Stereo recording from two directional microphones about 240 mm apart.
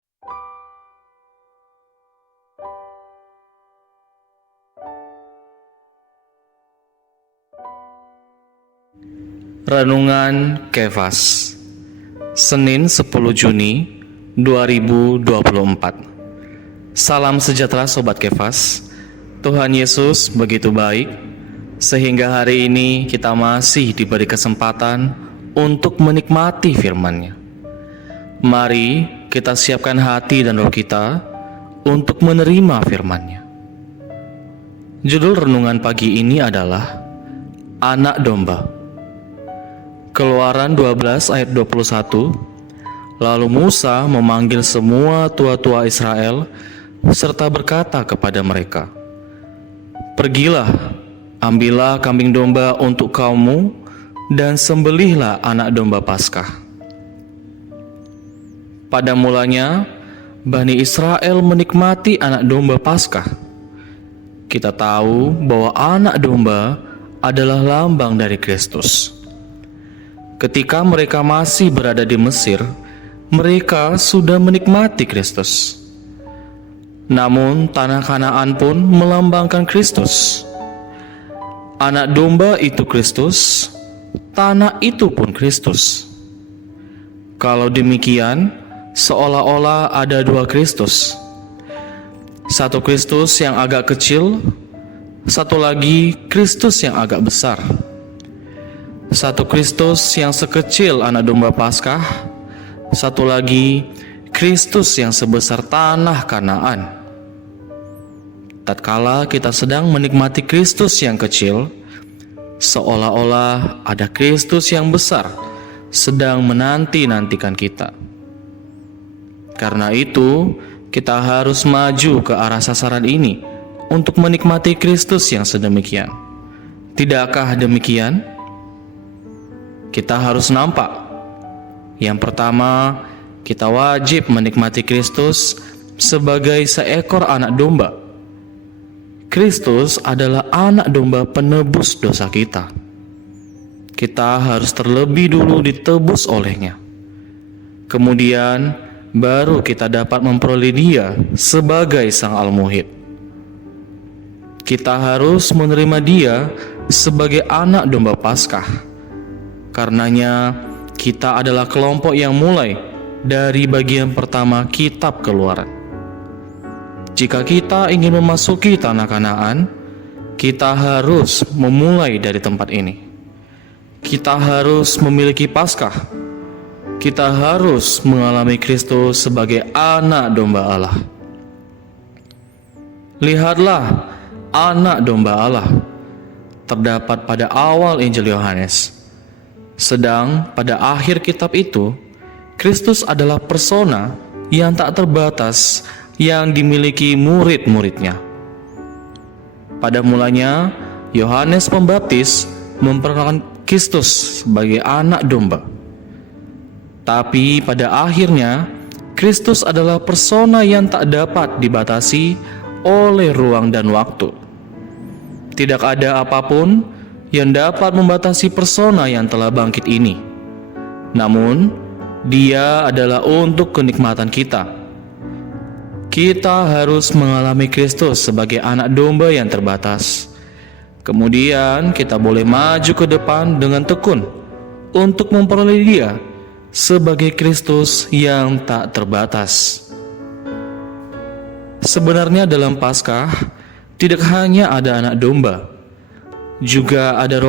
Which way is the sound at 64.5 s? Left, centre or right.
Right.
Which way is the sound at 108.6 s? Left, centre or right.
Right.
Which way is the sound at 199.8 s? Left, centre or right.
Right.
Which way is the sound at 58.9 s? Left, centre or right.
Right.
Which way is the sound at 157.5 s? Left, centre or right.
Right.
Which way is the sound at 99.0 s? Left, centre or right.
Right.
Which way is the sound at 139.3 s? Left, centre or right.
Right.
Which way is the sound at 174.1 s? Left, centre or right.
Right.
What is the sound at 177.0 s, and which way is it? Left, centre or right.
Speech, right.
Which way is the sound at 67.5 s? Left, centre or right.
Right.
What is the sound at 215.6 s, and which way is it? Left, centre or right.
A man's voice, right.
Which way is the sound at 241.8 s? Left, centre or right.
Right.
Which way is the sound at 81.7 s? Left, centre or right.
Right.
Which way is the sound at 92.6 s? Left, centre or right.
Right.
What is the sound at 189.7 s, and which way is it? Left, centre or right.
A man's voice, right.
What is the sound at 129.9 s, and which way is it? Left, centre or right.
Speech, right.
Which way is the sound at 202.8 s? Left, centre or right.
Right.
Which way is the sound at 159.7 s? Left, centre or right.
Right.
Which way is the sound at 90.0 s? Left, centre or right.
Right.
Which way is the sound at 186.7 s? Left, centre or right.
Right.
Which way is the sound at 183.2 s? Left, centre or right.
Right.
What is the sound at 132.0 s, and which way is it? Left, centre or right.
Speech, right.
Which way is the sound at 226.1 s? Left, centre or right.
Right.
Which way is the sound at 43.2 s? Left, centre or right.
Right.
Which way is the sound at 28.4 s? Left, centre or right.
Right.